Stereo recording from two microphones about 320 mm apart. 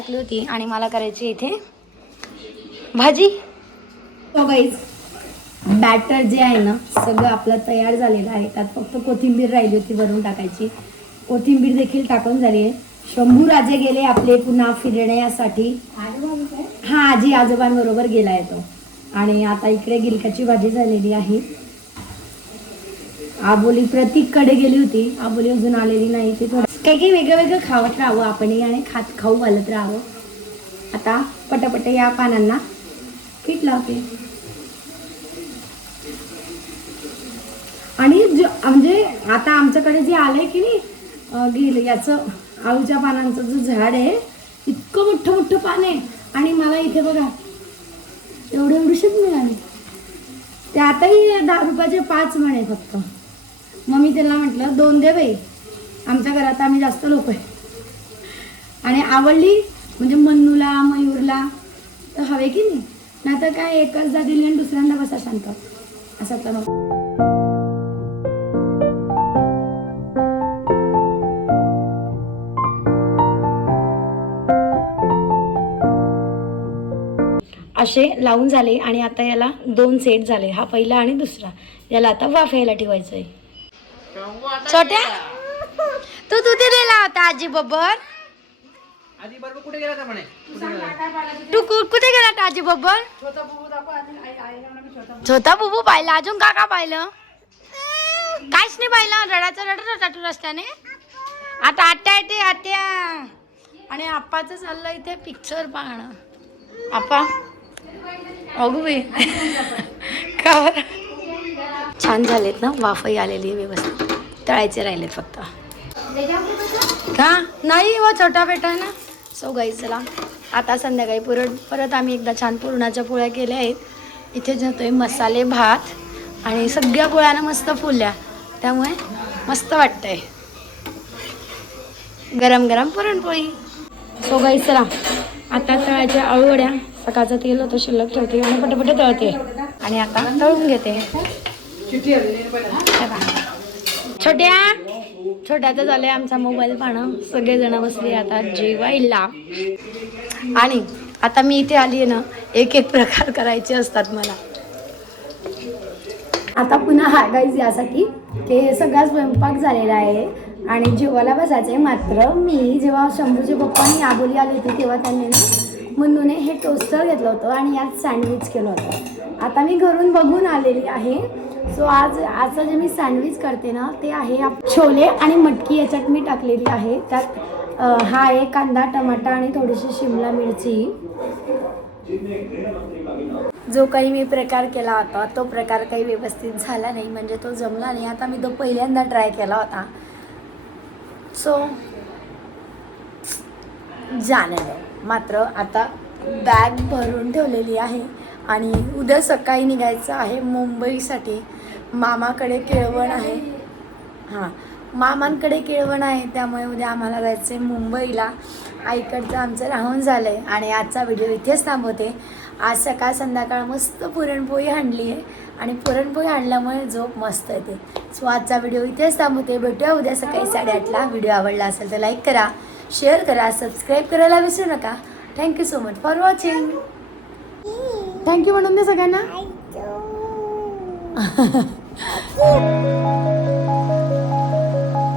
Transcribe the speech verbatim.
टाकली होती आणि मला करायची इथे भाजी. तो गाईज बॅटर जे आहे ना सगळं आपलं तयार झालेलं आहे. त्यात फक्त कोथिंबीर राहिली होती वरून टाकायची. कोथिंबीर देखील टाकून झाली आहे. शंभू राजे गेले आपले पुन्हा फिरण्यासाठी. हा आजी आजोबांबरोबर गेला आहे तो. आणि आता इकडे गिलकाची भाजी झालेली आहे. आबोली प्रतीककडे गेली होती. आबोली अजून आलेली नाही. ते थोडं काही काही वेगळं वेगळं खावत राहावं आपणही आणि खात खाऊ घालत राहावं. आता पटापट या पानांना पीठ लावते. आणि म्हणजे आता आमच्याकडे जे आलंय की नाही गेलं याचं आळूच्या पानांचं जो झाड आहे इतकं मोठं मोठं पान आहे. आणि मला इथे बघा एवढे एवढीशीच मिळाली. ते आताही दहा रुपयाचे पाच म्हणे फक्त. मग मी त्यांना म्हटलं दोन दे बाई, आमच्या घरात आम्ही जास्त लोक आहे. आणि आवडली म्हणजे मन्नूला मयूरला तर हवे की नाही. नाहीतर काय एकचदा दिली आणि दुसऱ्यांदा बसा शांत असं तर नको. असे लावून झाले आणि आता याला दोन सेट झाले. हा पहिला आणि दुसरा. याला आता वाफायला ठेवायचं आहे. छोट्या तू तू ते दिला होता आजी बरोबर. आजी बरोबर कुठे गेला होता म्हणे. तू कुठे गेला होता आजी बरोबर. छोटा बुबू दाखव. छोटा बुबू पाहिला. अजून काका पाहिलं. काहीच नाही पाहिलं. रडाचा रडत होता तू रस्त्याने. आता आत्या येते आत्या. आणि आप्पाचं चाललं इथे पिक्चर पाहणं. आप्पा अगो बाई का छान झालेत ना. वाफही आलेली व्यवस्थित. तळायचे राहिलेत फक्त. का नाही व छोटा बेटा आहे ना. सो गाईज चला आता संध्याकाळी परत परत आम्ही एकदा छान पुरणाच्या पोळ्या केल्या आहेत. इथे जातोय मसाले भात आणि सगळ्या पोळ्यानं मस्त फुलल्या त्यामुळे मस्त वाटतंय. गरम गरम पुरणपोळी. सो गाईज चला आता तळायच्या आळूवड्या. सकाळचं तेल होतं शिल्लक ठेवते आणि पटपट तळते आणि आता तळून घेते. छोट्या छोट्याचं झालंय आमचा मोबाईल पाहणं. सगळेजण बसले आता जेवायला. आणि आता मी इथे आली आहे ना एक एक प्रकार करायचे असतात मला. आता पुन्हा हा गाईज यासाठी ते सगळा स्वयंपाक झालेला आहे आणि जेवायला बसायचं आहे. मात्र मी जेव्हा शंभूचे पप्पा आणि आबोली आली होती तेव्हा त्यांनी ना मन्नूने हे टोस्टर घेतलं होतं आणि यात सँडविच केलं होतं. आता मी घरून बघून आलेली आहे. सो आज आजचं जे मी सँडविच करते ना ते आहे छोले आणि मटकी याच्यात मी टाकलेली आहे. त्यात हा आहे कांदा टमाटा आणि थोडीशी शिमला मिरची. जो काही मी प्रकार केला होता तो प्रकार काही व्यवस्थित झाला नाही म्हणजे तो जमला नाही. आता मी तो पहिल्यांदा ट्राय केला होता. सो जाणलं. मात्र आता बॅग भरून ठेवलेली आहे आणि उद्या सकाळी निघायचं आहे मुंबईसाठी. मामाकडे केळवण आहे. हां मामांकडे केळवण आहे त्यामुळे उद्या आम्हाला जायचं आहे मुंबईला. आईकडचं आमचं राहून झालं आहे आणि आजचा व्हिडिओ इथेच थांबवते. आज सकाळ संध्याकाळ मस्त पुरणपोळी आणली आहे आणि पुरणपोळी आणल्यामुळे झोप मस्त येते. सो आजचा व्हिडिओ इथेच थांबवते. भेटूया उद्या सकाळी साडेआठला. व्हिडिओ आवडला असेल तर लाईक करा, शेअर करा, सबस्क्राईब करायला विसरू नका. Thank you so much for watching. Thank you म्हणून दे सगळ्यांना.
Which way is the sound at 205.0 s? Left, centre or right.
Centre.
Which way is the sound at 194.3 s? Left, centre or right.
Centre.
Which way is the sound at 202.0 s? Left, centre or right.
Centre.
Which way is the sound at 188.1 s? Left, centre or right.
Centre.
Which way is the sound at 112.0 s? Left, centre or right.
Centre.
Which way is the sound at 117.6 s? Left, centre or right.
Centre.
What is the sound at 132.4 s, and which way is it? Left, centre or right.
A woman's voice, centre.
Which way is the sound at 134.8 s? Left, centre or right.
Centre.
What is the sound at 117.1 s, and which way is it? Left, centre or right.
Speech, centre.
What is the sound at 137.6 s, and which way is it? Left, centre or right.
A woman's voice, centre.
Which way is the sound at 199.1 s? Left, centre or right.
Centre.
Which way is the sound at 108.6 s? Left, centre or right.
Centre.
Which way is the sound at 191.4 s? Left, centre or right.
Centre.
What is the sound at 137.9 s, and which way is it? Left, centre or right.
Speech, centre.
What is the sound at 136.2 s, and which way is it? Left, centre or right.
Speech, centre.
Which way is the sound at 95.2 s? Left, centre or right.
Centre.